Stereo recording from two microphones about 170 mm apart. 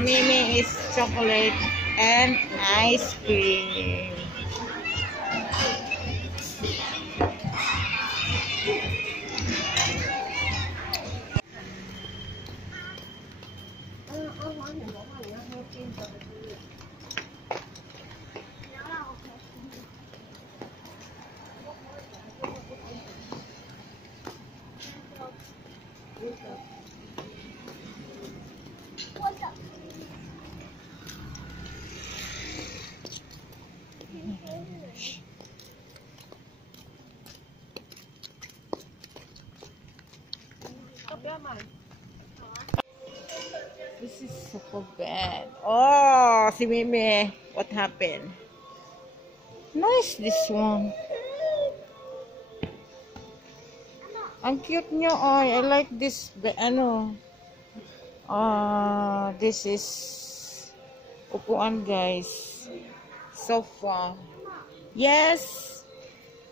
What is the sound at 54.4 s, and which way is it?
A woman's voice, 15° left (ahead or behind).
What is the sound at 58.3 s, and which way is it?
Speech, 5° left (ahead or behind).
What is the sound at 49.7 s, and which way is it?
Speech, 20° left (ahead or behind).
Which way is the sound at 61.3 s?
10° left (ahead or behind).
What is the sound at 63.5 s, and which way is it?
A woman's voice, 30° left (ahead or behind).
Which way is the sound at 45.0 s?
5° left (ahead or behind).